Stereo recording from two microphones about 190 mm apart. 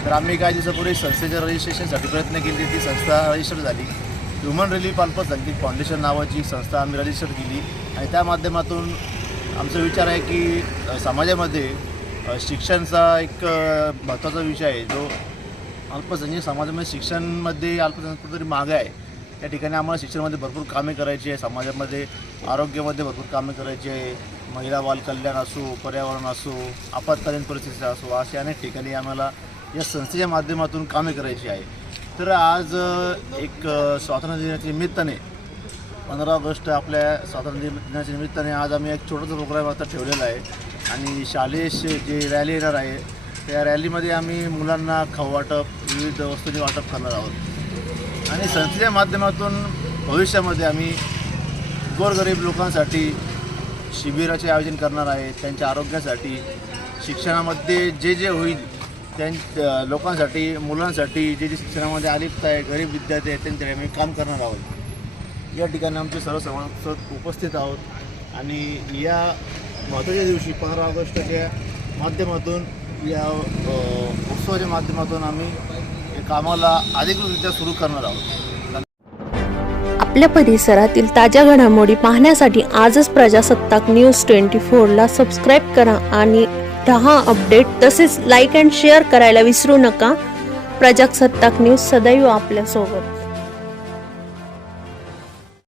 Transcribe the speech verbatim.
तर आम्ही काही दिवसापूर्वी संस्थेच्या रजिस्ट्रेशनसाठी प्रयत्न केले, ती संस्था रजिस्टर झाली. ह्युमन रिलीफ अल्पसंख्यक फाउंडेशन नावाची संस्था आम्ही रजिस्टर केली आणि त्या माध्यमातून आमचा विचार आहे की समाजामध्ये शिक्षणाचा एक महत्त्वाचा विषय आहे, जो अल्पसंख्याक समाजामध्ये शिक्षणामध्ये अल्पसंख्याक कुठेतरी मागे आहे. त्या ठिकाणी आम्हाला शिक्षणामध्ये भरपूर कामे करायची आहे, समाजामध्ये आरोग्यामध्ये भरपूर कामे करायची आहे, महिला बाल कल्याण असो, पर्यावरण असो, आपत्कालीन परिस्थिती असो, असे अनेक ठिकाणी आम्हाला या संस्थेच्या माध्यमातून कामे करायची आहे. तर आज एक स्वातंत्र्य दिनाच्या निमित्ताने पंधरा ऑगस्ट आपल्या स्वातंत्र्य दिनाच्या निमित्ताने आज आम्ही एक छोटासा प्रोग्राम आता ठेवलेला आहे आणि शालेय जे रॅली येणार आहे त्या रॅलीमध्ये आम्ही मुलांना खाऊ वाटप, विविध वस्तूंचे वाटप करणार आहोत आणि संस्थेच्या माध्यमातून भविष्यामध्ये आम्ही गोरगरीब लोकांसाठी शिबिराचे आयोजन करणार आहे. त्यांच्या आरोग्यासाठी, शिक्षणामध्ये जे जे होईल त्यां लोकांसाठी, मुलांसाठी जे जे शिक्षणामध्ये अलिप्त आहे, गरीब विद्यार्थी आहेत, त्यांच्याकडे आम्ही काम करणार आहोत. या ठिकाणी आमचे सर्व सभासद उपस्थित आहोत आणि या महत्त्वाच्या दिवशी पंधरा ऑगस्टच्या माध्यमातून, या उत्सवाच्या माध्यमातून आम्ही कामाला अधिकृतरित्या सुरू करणार आहोत. आपल्या परिसरातील ताज्या घडामोडी पाहण्यासाठी आजच प्रजासत्ताक न्यूज ट्वेंटी फोर ला सबस्क्राईब करा आणि रहा अपडेट. तसेच लाईक अँड शेअर करायला विसरू नका. प्रजासत्ताक न्यूज सदैव आपल्यासोबत.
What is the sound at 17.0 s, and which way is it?
Speech, 5° left (ahead or behind).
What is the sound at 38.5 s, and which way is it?
Speech, centre (ahead or behind).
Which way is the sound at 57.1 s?
Centre (ahead or behind).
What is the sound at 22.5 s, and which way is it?
Speech, 5° left (ahead or behind).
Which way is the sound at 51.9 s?
5° right (ahead or behind).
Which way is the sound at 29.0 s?
Centre (ahead or behind).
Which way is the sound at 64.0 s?
35° left (ahead or behind).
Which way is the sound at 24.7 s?
Centre (ahead or behind).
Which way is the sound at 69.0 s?
40° right (ahead or behind).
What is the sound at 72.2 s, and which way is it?
Speech, 45° right (ahead or behind).